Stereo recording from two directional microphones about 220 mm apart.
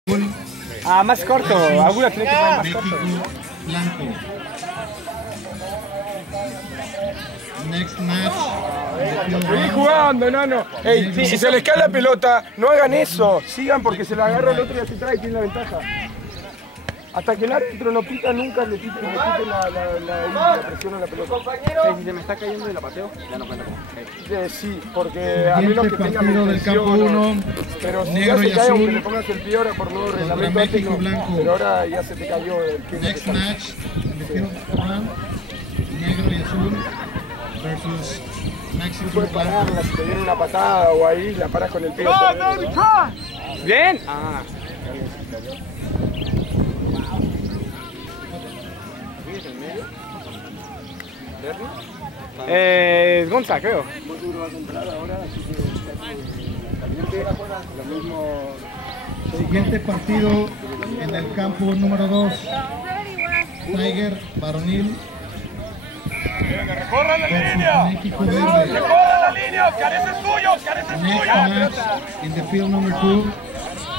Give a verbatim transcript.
Ah, más corto, alguna cree que es más corto. Blanco. Next match. Seguí jugando, enano. Ey, sí, si se les cae la pelota, no hagan eso. Sigan porque se la agarra el otro y hacia atrás y tiene la ventaja. Hasta que el árbitro no pita, nunca le quiten la, la, la, la, la presión a la pelota. Sí, si se me está cayendo y la paseo, ya no cuento con. Eh, sí, porque a menos que tenga presión, pero si ya se cae, aunque le pongas el pie ahora por nuevo reglamento antes, no, pero ahora ya se te cayó el pie. Next match, negro y azul versus México. Puedes pararla, si te viene una patada o ahí, la paras con el pie. ¿Bien? Ah, Eh, Gonza, creo. Uno va a comprar ahora, así que está caliente. Lo mismo. Siguiente partido en el campo número dos. Tiger varonil. ¡Recorra la línea! ¡Recorra la línea! ¡Oscar, ese es tuyo! ¡Oscar, ese es tuyo! Next match in the field number two.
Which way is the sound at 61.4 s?
30° right (ahead or behind).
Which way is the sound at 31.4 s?
20° right (ahead or behind).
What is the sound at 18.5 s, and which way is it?
Speech, 15° right (ahead or behind).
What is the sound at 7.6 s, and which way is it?
Speech, centre (ahead or behind).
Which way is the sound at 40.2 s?
15° right (ahead or behind).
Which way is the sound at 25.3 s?
15° right (ahead or behind).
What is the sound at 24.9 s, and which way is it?
Speech, 25° right (ahead or behind).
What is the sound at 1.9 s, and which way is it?
Speech, 15° right (ahead or behind).